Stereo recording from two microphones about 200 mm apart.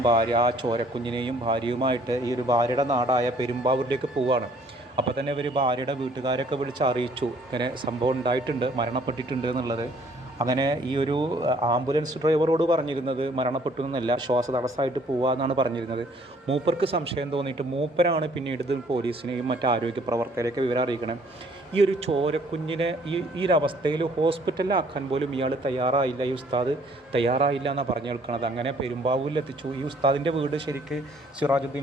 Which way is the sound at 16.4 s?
30° right (ahead or behind).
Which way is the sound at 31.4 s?
5° right (ahead or behind).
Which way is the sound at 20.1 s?
15° right (ahead or behind).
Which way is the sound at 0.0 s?
25° right (ahead or behind).